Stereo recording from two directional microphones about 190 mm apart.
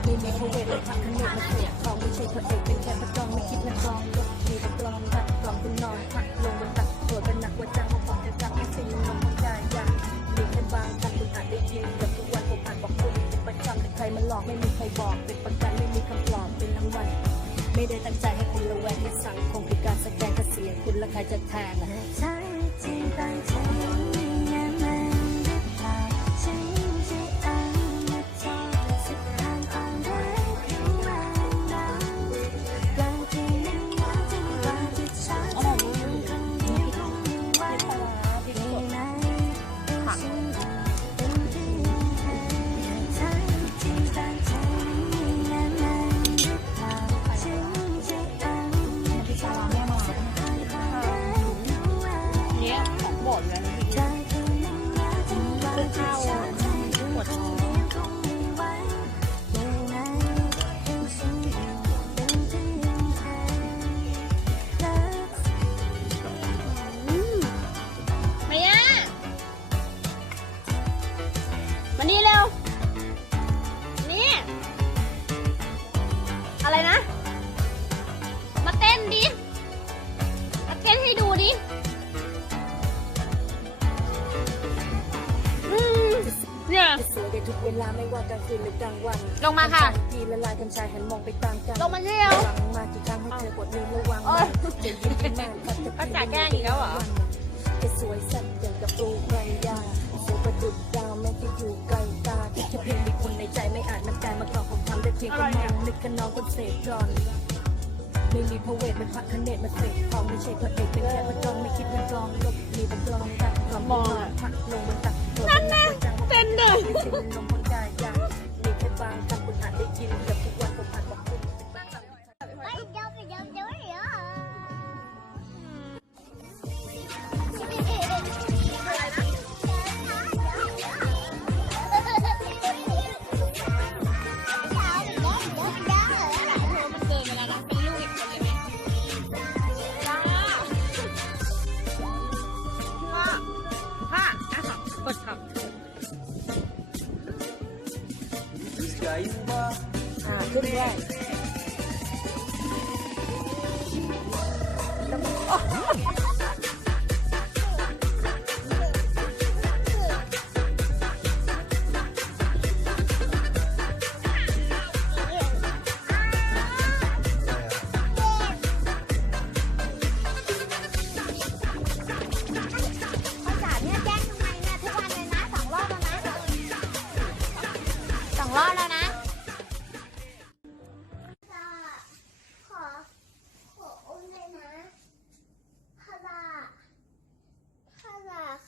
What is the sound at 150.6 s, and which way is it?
Music, centre (ahead or behind).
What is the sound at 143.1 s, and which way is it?
Music, 20° right (ahead or behind).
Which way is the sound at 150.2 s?
20° right (ahead or behind).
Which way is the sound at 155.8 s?
Centre (ahead or behind).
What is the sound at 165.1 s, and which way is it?
Music, centre (ahead or behind).